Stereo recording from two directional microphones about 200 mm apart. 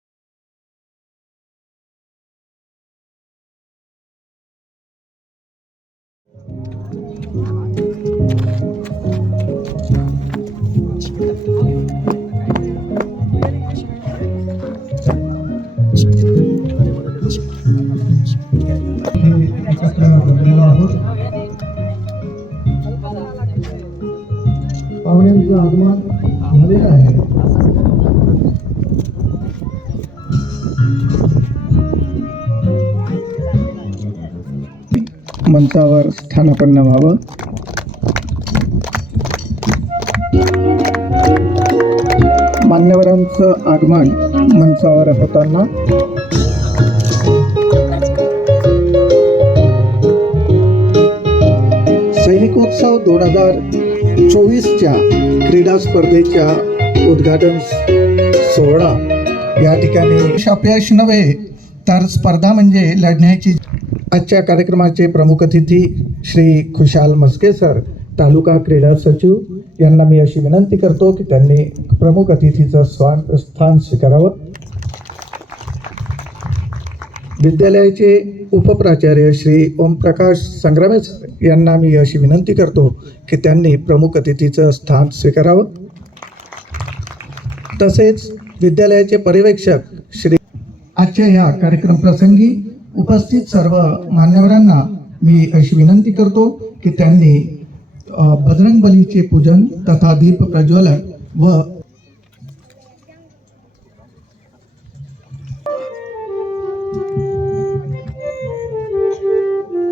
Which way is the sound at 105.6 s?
Centre (ahead or behind).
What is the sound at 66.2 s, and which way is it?
A man's voice, 50° right (ahead or behind).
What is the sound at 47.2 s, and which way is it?
Music, 20° right (ahead or behind).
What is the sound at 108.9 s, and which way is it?
Music, centre (ahead or behind).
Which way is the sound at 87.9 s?
50° right (ahead or behind).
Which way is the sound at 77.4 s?
45° right (ahead or behind).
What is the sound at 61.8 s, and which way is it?
Speech, 45° right (ahead or behind).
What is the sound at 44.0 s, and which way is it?
Speech, 45° right (ahead or behind).